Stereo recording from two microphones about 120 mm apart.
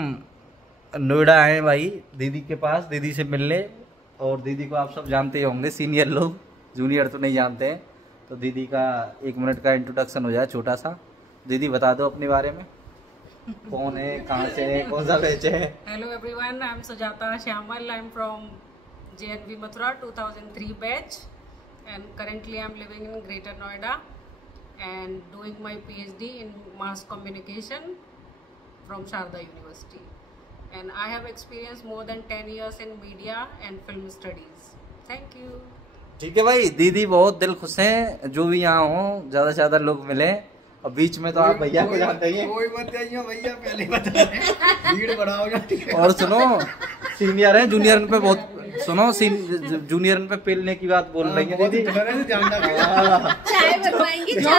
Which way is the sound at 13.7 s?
30° right (ahead or behind).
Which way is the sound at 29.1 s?
35° left (ahead or behind).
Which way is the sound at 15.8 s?
40° left (ahead or behind).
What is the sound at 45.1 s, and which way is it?
A man's voice, 25° left (ahead or behind).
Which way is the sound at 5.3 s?
25° right (ahead or behind).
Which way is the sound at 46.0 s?
25° right (ahead or behind).